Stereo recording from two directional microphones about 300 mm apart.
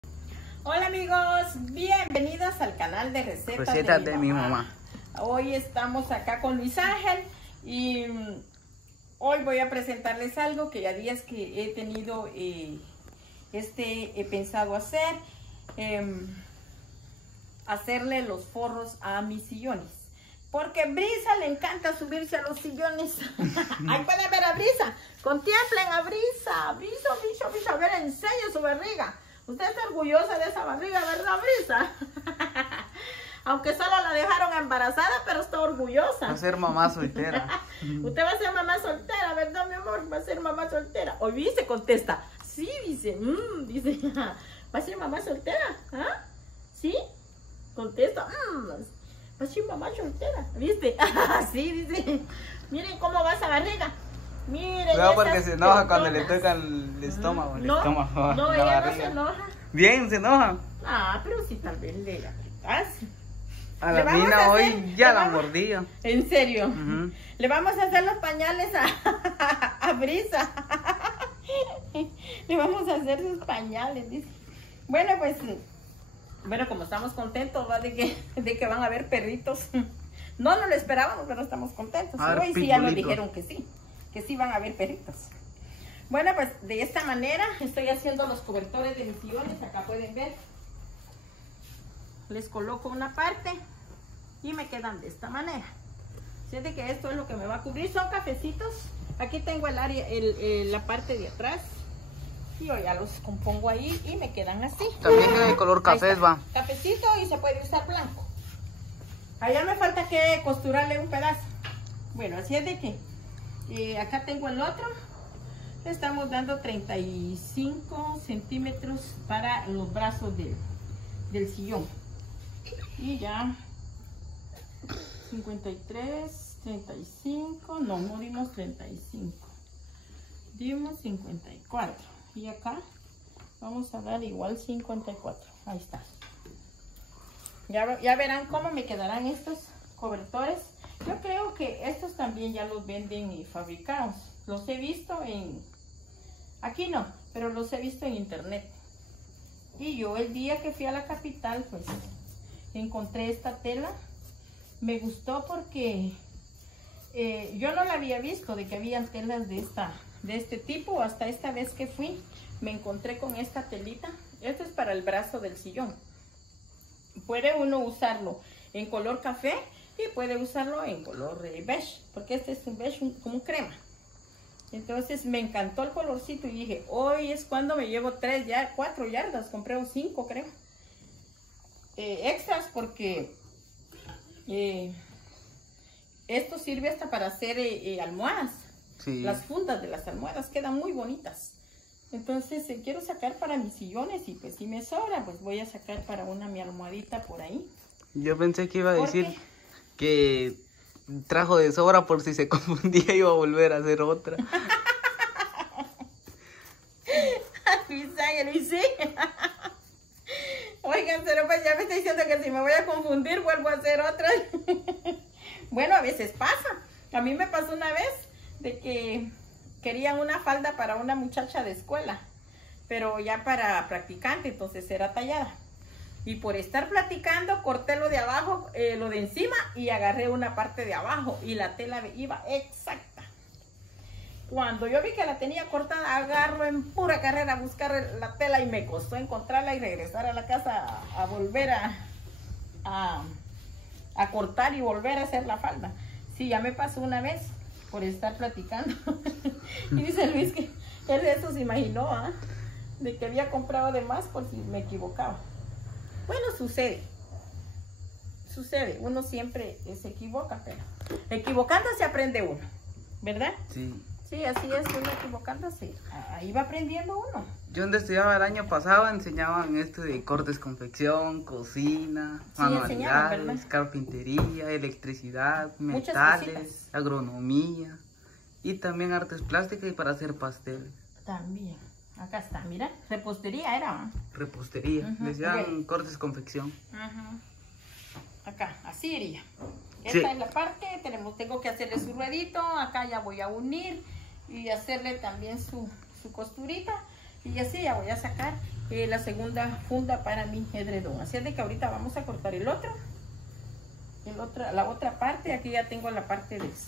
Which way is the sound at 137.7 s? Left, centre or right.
Centre.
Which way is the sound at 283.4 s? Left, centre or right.
Centre.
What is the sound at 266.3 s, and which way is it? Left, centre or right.
A woman's voice, centre.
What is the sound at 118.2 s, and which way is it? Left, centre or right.
Speech, centre.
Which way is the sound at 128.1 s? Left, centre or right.
Centre.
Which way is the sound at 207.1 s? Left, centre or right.
Centre.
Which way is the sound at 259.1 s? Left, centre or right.
Centre.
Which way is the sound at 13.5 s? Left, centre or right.
Centre.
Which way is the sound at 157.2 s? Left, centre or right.
Centre.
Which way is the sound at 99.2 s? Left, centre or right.
Right.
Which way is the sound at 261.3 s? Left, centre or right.
Centre.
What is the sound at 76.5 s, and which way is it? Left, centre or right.
A woman's voice, centre.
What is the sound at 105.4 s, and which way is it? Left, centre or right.
Speech, centre.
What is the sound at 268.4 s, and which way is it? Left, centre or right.
Speech, centre.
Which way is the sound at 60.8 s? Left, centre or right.
Centre.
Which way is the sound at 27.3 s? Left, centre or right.
Centre.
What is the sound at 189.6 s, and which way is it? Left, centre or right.
Speech, centre.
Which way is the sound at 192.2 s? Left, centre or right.
Centre.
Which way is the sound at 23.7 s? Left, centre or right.
Right.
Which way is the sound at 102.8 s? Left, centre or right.
Right.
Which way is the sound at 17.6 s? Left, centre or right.
Centre.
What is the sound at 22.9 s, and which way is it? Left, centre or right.
Speech, centre.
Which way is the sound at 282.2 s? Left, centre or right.
Centre.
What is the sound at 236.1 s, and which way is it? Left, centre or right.
A woman's voice, centre.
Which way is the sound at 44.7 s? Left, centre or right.
Centre.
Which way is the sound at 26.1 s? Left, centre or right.
Centre.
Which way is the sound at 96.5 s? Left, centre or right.
Centre.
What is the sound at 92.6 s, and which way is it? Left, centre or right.
Speech, centre.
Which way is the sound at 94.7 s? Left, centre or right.
Centre.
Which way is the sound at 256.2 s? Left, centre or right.
Centre.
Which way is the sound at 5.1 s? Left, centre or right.
Centre.